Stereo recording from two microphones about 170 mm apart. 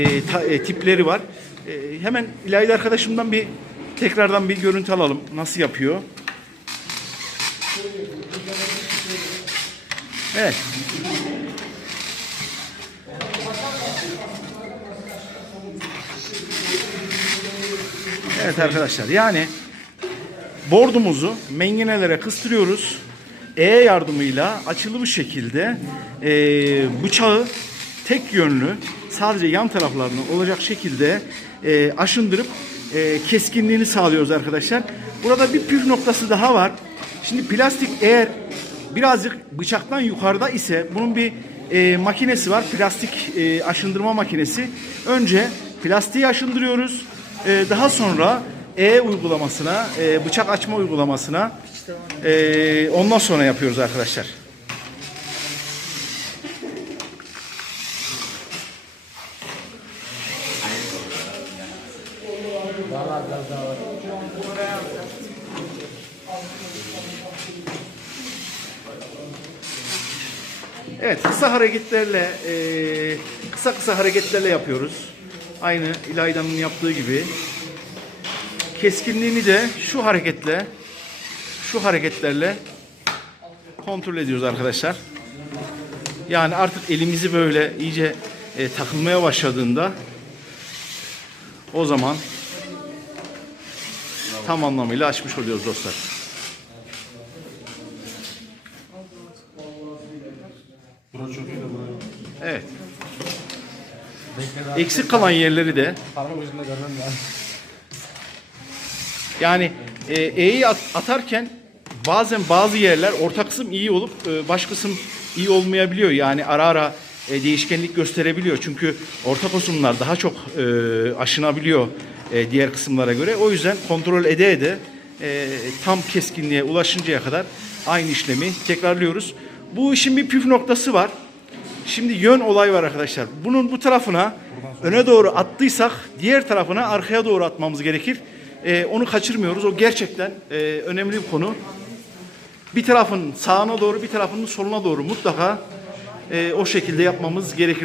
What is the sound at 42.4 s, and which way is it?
Speech, 10° right (ahead or behind).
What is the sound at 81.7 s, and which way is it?
Speech, 5° left (ahead or behind).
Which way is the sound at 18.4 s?
5° right (ahead or behind).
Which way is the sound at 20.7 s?
10° right (ahead or behind).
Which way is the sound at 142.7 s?
5° left (ahead or behind).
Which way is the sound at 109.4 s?
Centre (ahead or behind).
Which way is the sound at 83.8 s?
Centre (ahead or behind).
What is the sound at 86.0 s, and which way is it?
A man's voice, centre (ahead or behind).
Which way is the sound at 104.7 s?
Centre (ahead or behind).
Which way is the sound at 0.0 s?
10° right (ahead or behind).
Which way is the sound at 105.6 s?
5° left (ahead or behind).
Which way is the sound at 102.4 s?
5° left (ahead or behind).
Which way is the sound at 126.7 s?
Centre (ahead or behind).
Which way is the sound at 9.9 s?
5° right (ahead or behind).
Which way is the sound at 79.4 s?
10° left (ahead or behind).